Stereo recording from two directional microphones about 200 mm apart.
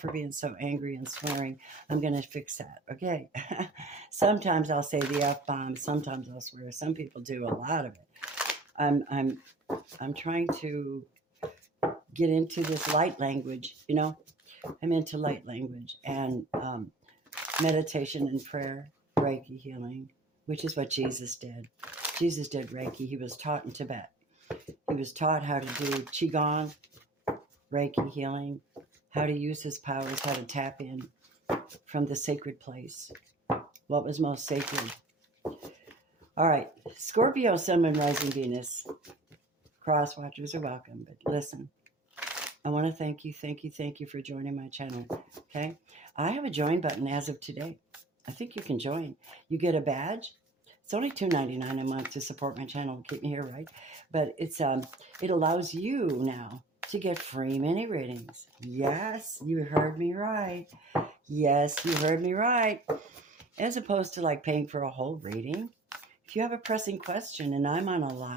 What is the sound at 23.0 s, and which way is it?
Speech, 35° right (ahead or behind).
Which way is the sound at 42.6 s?
35° right (ahead or behind).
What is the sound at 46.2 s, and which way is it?
Speech, 35° right (ahead or behind).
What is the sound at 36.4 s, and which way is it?
Speech, 35° right (ahead or behind).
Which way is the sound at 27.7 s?
35° right (ahead or behind).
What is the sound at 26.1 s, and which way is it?
Speech, 35° right (ahead or behind).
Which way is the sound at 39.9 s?
35° right (ahead or behind).